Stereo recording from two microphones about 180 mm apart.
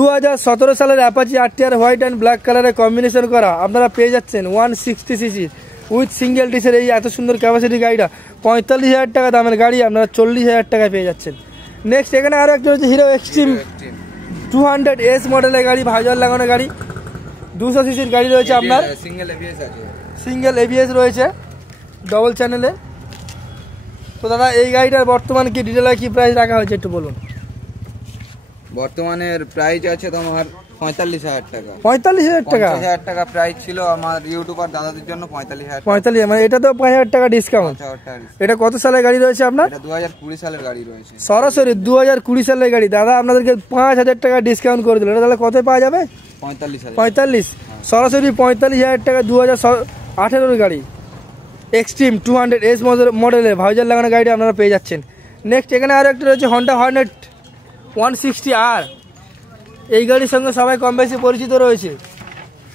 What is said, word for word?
দু হাজার সতেরো সালের Apache RTR white and black কালারে কম্বিনেশন করা আপনারা পেয়ে যাচ্ছেন one sixty CC with single ডিসের এই এত সুন্দর ক্যাপাসিটি গাড়িটা পঁয়তাল্লিশ হাজার টাকা দামের গাড়ি আপনারা চল্লিশ হাজার টাকায় পেয়ে যাচ্ছেন। নেক্সট এখানে আরও একটা হচ্ছে hero extreme two hundred S মডেলের গাড়ি, ভাইজার লাগানো গাড়ি, দুশো সিসির গাড়ি রয়েছে আপনার, সিঙ্গেল এবিএস আছে, সিঙ্গেল এবিএস রয়েছে ডবল চ্যানেলে। তো দাদা এই গাড়িটার বর্তমান কি ডিটেলে কি প্রাইস রাখা হয়েছে একটু বলুন। বর্তমানের প্রাইস আছে তোমার পঁয়তাল্লিশ হাজার টাকা। পঁয়তাল্লিশ হাজার টাকা হাজার টাকা প্রাইস ছিল আমার ইউটিউবার দাদাদের জন্য পঁয়তাল্লিশ হাজার পঁয়তাল্লিশ মানে এটা তো পাঁচ হাজার টাকা ডিসকাউন্ট। এটা কত সালের গাড়ি রয়েছে আপনার? দু হাজার কুড়ি সালের গাড়ি রয়েছে, সরাসরি দু হাজার কুড়ি সালের গাড়ি। দাদা আপনাদেরকে পাঁচ হাজার টাকা ডিসকাউন্ট করে দিল, এটা তাহলে কত পাওয়া যাবে? পঁয়তাল্লিশ পঁয়তাল্লিশ সরাসরি পঁয়তাল্লিশ হাজার টাকা দু হাজার আঠেরোর গাড়ি এক্সট্রিম টু হান্ড্রেড এস মডেলের ভাইজার লাগানো গাড়িটা আপনারা পেয়ে যাচ্ছেন। নেক্সট এখানে আরও একটা রয়েছে হন্ডা হর্নেট ওয়ান সিক্সটি আর, এই গাড়ির সঙ্গে সবাই কম বেশি পরিচিত রয়েছে।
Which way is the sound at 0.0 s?
10° left (ahead or behind).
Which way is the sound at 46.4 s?
35° left (ahead or behind).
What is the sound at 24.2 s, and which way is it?
Speech, centre (ahead or behind).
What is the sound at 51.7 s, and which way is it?
Speech, centre (ahead or behind).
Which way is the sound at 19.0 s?
50° left (ahead or behind).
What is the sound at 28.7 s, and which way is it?
Speech, 55° left (ahead or behind).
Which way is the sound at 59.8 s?
10° left (ahead or behind).